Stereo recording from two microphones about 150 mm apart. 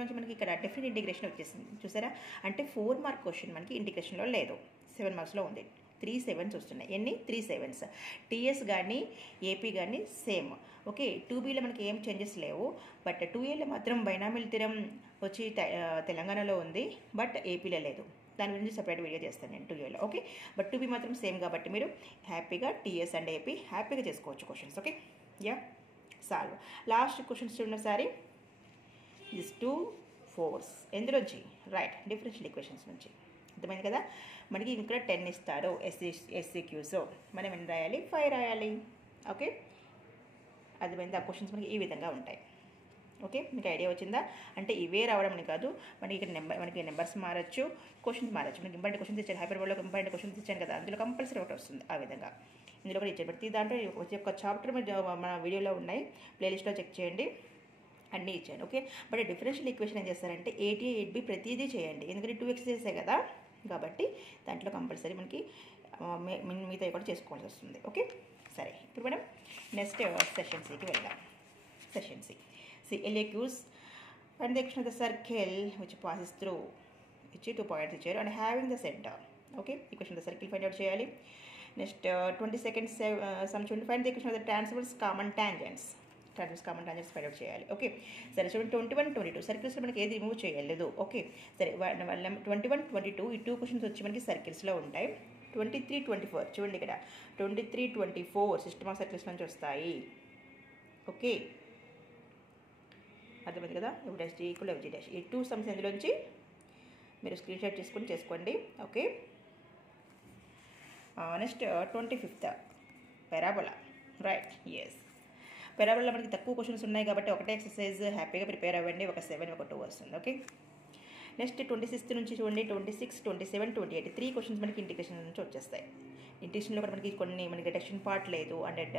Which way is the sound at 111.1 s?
Centre (ahead or behind).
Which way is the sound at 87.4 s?
Centre (ahead or behind).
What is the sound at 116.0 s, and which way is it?
A woman's voice, centre (ahead or behind).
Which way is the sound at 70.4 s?
5° left (ahead or behind).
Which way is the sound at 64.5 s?
5° right (ahead or behind).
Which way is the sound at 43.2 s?
Centre (ahead or behind).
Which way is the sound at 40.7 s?
10° right (ahead or behind).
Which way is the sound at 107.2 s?
5° right (ahead or behind).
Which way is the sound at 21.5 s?
5° left (ahead or behind).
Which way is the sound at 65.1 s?
Centre (ahead or behind).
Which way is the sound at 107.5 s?
5° right (ahead or behind).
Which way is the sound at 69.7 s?
35° right (ahead or behind).